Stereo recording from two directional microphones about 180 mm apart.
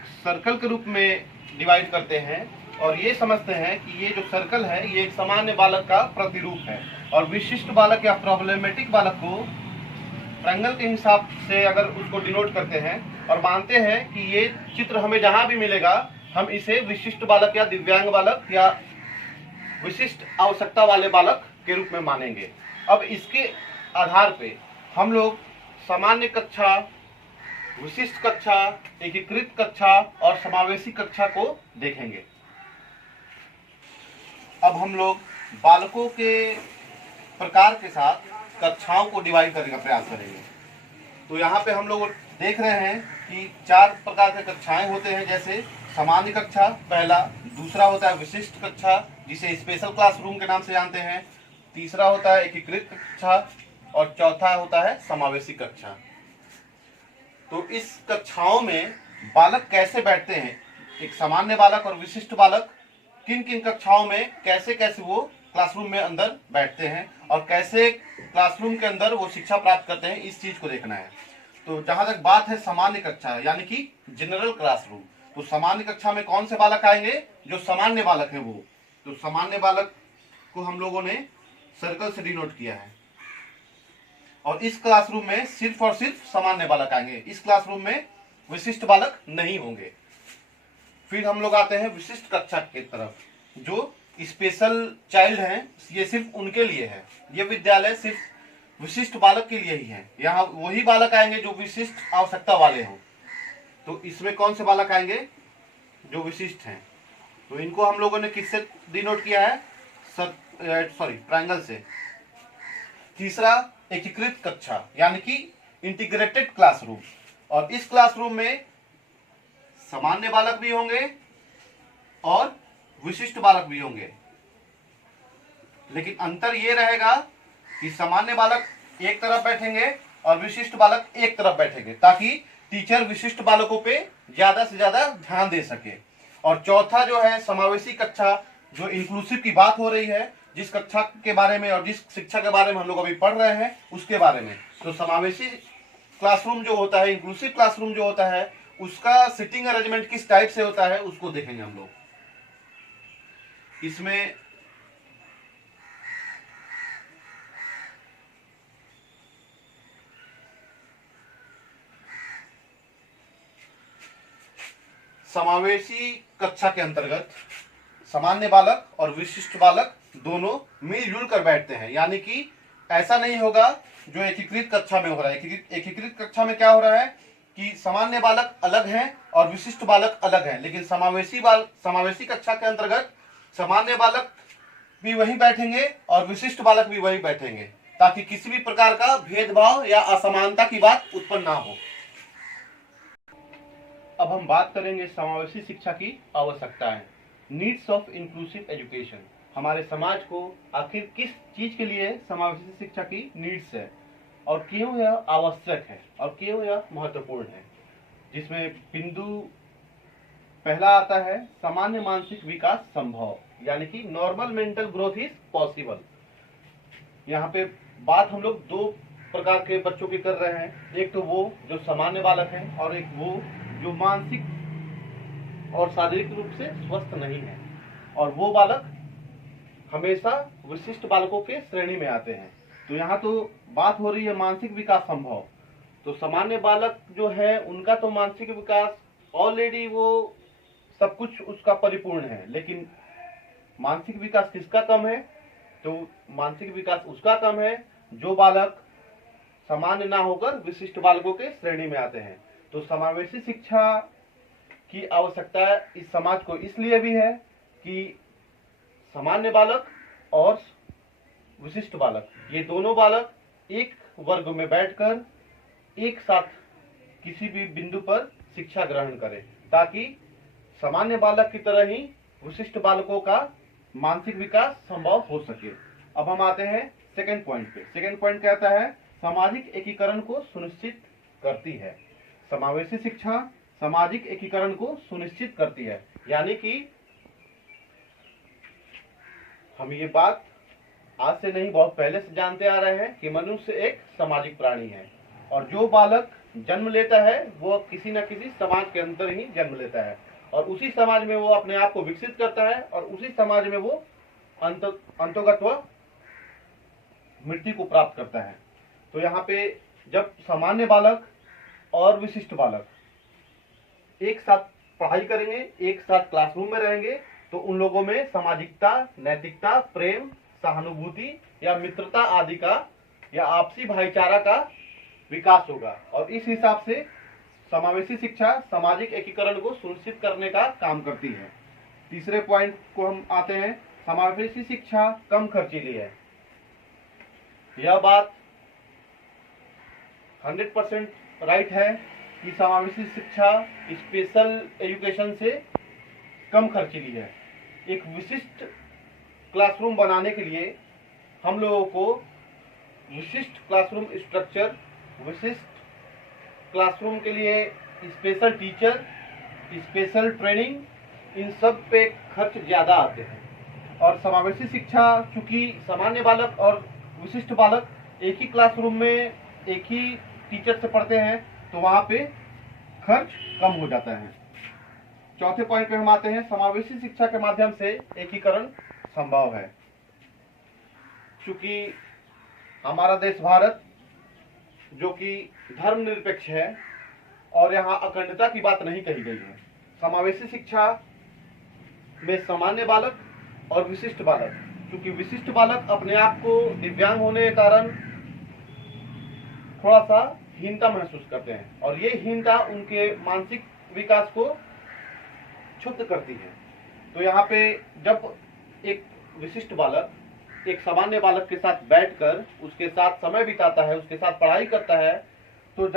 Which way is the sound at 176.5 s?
10° left (ahead or behind).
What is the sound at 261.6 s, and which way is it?
A man's voice, 30° left (ahead or behind).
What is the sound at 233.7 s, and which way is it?
A man's voice, 25° left (ahead or behind).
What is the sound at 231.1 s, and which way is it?
Speech, 30° left (ahead or behind).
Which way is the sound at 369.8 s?
30° left (ahead or behind).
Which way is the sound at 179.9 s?
10° left (ahead or behind).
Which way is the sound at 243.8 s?
25° left (ahead or behind).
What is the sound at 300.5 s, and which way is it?
A man's voice, 30° left (ahead or behind).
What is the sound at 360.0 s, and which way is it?
A man's voice, 30° left (ahead or behind).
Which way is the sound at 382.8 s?
25° left (ahead or behind).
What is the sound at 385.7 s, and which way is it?
A man's voice, 30° left (ahead or behind).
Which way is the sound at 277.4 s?
30° left (ahead or behind).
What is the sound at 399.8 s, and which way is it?
Speech, 30° left (ahead or behind).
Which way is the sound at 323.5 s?
30° left (ahead or behind).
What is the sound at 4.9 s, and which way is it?
A man's voice, 15° left (ahead or behind).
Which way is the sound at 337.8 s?
30° left (ahead or behind).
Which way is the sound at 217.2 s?
25° left (ahead or behind).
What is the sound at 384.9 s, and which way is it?
Speech, 20° left (ahead or behind).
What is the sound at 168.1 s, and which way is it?
Speech, 15° left (ahead or behind).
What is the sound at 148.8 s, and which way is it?
Speech, 15° left (ahead or behind).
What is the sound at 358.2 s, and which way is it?
A man's voice, 30° left (ahead or behind).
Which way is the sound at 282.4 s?
25° left (ahead or behind).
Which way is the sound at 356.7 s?
30° left (ahead or behind).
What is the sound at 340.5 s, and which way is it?
Speech, 30° left (ahead or behind).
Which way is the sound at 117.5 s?
5° left (ahead or behind).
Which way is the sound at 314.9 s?
15° left (ahead or behind).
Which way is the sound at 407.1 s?
25° left (ahead or behind).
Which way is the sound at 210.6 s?
25° left (ahead or behind).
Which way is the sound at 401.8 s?
30° left (ahead or behind).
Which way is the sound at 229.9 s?
30° left (ahead or behind).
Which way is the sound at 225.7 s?
30° left (ahead or behind).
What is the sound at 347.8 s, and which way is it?
A man's voice, 30° left (ahead or behind).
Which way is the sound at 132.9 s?
15° left (ahead or behind).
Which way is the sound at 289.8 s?
30° left (ahead or behind).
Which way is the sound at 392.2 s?
25° left (ahead or behind).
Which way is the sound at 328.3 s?
30° left (ahead or behind).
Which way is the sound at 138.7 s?
10° left (ahead or behind).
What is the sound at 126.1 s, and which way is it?
Speech, 5° left (ahead or behind).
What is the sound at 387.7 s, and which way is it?
A man's voice, 30° left (ahead or behind).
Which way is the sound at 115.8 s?
15° left (ahead or behind).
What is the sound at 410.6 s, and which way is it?
Speech, 35° left (ahead or behind).